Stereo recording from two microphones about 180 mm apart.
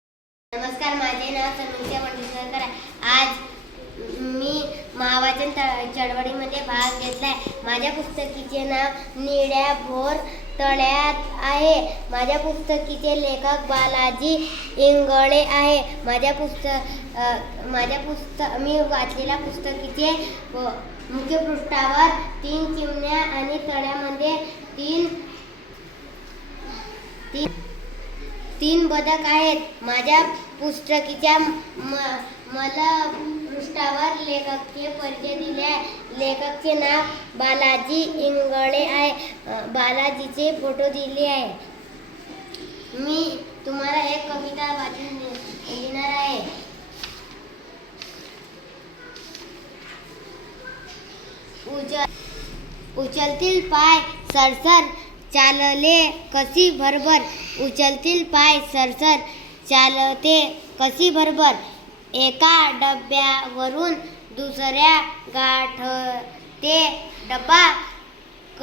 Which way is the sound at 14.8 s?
30° right (ahead or behind).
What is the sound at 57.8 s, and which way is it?
Child singing, 40° right (ahead or behind).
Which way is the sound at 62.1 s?
30° right (ahead or behind).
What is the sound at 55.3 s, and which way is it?
A child's voice, 45° right (ahead or behind).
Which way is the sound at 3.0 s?
10° right (ahead or behind).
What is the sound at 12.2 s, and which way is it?
A child's voice, 10° right (ahead or behind).